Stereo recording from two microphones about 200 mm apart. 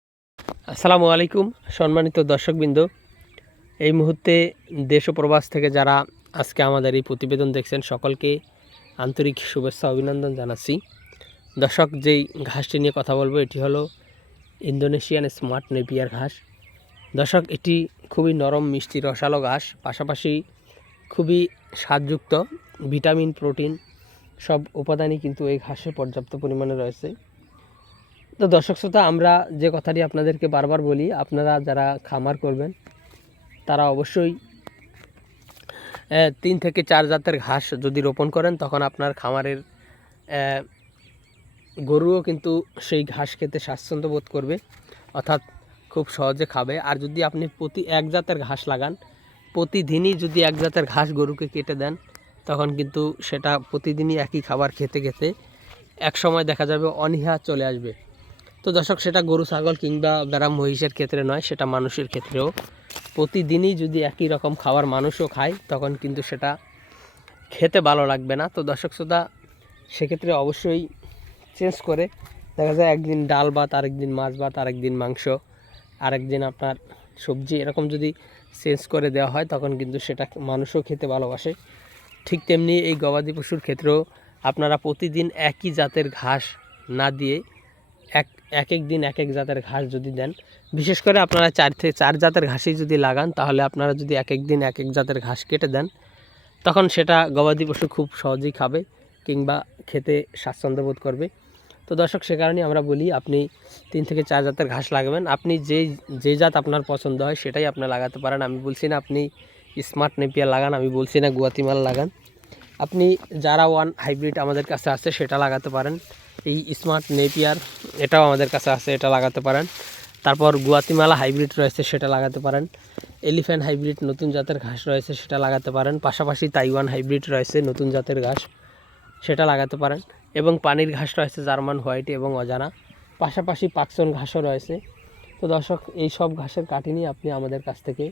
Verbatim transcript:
আসসালামু আলাইকুম সম্মানিত দর্শকবৃন্দ, এই মুহূর্তে দেশ ও প্রবাস থেকে যারা আজকে আমাদের এই প্রতিবেদন দেখছেন সকলকে আন্তরিক শুভেচ্ছা অভিনন্দন জানাচ্ছি। দর্শক, যেই ঘাসটি নিয়ে কথা বলবো এটি হলো ইন্দোনেশিয়ান স্মার্ট নেপিয়ার ঘাস। দর্শক, এটি খুবই নরম মিষ্টি রসালো ঘাস, পাশাপাশি খুবই স্বাদযুক্ত, ভিটামিন প্রোটিন সব উপাদানই কিন্তু এই ঘাসে পর্যাপ্ত পরিমাণে রয়েছে। তো দর্শক শ্রোতা, আমরা যে কথাটি আপনাদেরকে বারবার বলি, আপনারা যারা খামার করবেন তারা অবশ্যই তিন থেকে চার জাতের ঘাস যদি রোপণ করেন তখন আপনার খামারের গরুও কিন্তু সেই ঘাস খেতে স্বাচ্ছন্দ্য বোধ করবে, অর্থাৎ খুব সহজে খাবে। আর যদি আপনি প্রতি এক জাতের ঘাস লাগান, প্রতিদিনই যদি এক জাতের ঘাস গরুকে কেটে দেন তখন কিন্তু সেটা প্রতিদিনই একই খাবার খেতে খেতে এক সময় দেখা যাবে অনীহা চলে আসবে। তো দর্শক, সেটা গরু ছাগল কিংবা বেড়া মহিষের ক্ষেত্রে নয়, সেটা মানুষের ক্ষেত্রেও প্রতিদিনই যদি একই রকম খাবার মানুষও খায় তখন কিন্তু সেটা খেতে ভালো লাগবে না। তো দর্শক শ্রোতা, সেক্ষেত্রে অবশ্যই চেঞ্জ করে দেখা যায় একদিন ডাল ভাত, আরেকদিন মাছ ভাত, আরেকদিন মাংস, আরেকদিন আপনার সবজি, এরকম যদি চেঞ্জ করে দেওয়া হয় তখন কিন্তু সেটা মানুষও খেতে ভালোবাসে। ঠিক তেমনি এই গবাদি পশুর ক্ষেত্রেও আপনারা প্রতিদিন একই জাতের ঘাস না দিয়ে এক এক এক দিন এক এক জাতের ঘাস যদি দেন, বিশেষ করে আপনারা চার থেকে চার জাতের ঘাসই যদি লাগান, তাহলে আপনারা যদি এক এক দিন এক এক জাতের ঘাস কেটে দেন তখন সেটা গবাদি পশু খুব সহজেই খাবে কিংবা খেতে স্বাচ্ছন্দ্য বোধ করবে। তো দর্শক, সে কারণে আমরা বলি আপনি তিন থেকে চার জাতের ঘাস লাগাবেন, আপনি যেই যে জাত আপনার পছন্দ হয় সেটাই আপনি লাগাতে পারেন। আমি বলছি না আপনি স্মার্ট নেপিয়ার লাগান, আমি বলছি না গুয়াতিমাল লাগান, আপনি যারা ওয়ান হাইব্রিড আমাদের কাছে আছে সেটা লাগাতে পারেন। এই স্মার্ট নেপিয়ার এটাও আমাদের কাছে আছে, এটা লাগাতে পারেন। তারপর গুয়াতিমালা হাইব্রিড রয়েছে সেটা লাগাতে পারেন। এলিফ্যান্ট হাইব্রিড নতুন জাতের ঘাস রয়েছে সেটা লাগাতে পারেন। পাশাপাশি তাইওয়ান হাইব্রিড রয়েছে নতুন জাতের ঘাস, সেটা লাগাতে পারেন। এবং পানির ঘাস রয়েছে জার্মান হোয়াইট এবং অজানা, পাশাপাশি পাকসন ঘাসও রয়েছে। তো দর্শক, এই সব ঘাসের কাটিনি আপনি আমাদের কাছ থেকে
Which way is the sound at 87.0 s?
50° left (ahead or behind).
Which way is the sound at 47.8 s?
30° left (ahead or behind).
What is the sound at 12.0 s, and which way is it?
Speech, 20° left (ahead or behind).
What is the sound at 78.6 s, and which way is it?
Speech, 15° left (ahead or behind).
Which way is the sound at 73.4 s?
30° left (ahead or behind).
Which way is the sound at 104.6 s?
5° left (ahead or behind).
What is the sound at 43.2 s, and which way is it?
Speech, 90° left.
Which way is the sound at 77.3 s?
35° left (ahead or behind).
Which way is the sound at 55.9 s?
5° right (ahead or behind).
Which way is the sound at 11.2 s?
20° left (ahead or behind).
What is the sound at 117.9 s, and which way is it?
Speech, 5° right (ahead or behind).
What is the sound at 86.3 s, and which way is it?
Speech, 5° left (ahead or behind).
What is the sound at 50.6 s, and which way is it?
Speech, 10° right (ahead or behind).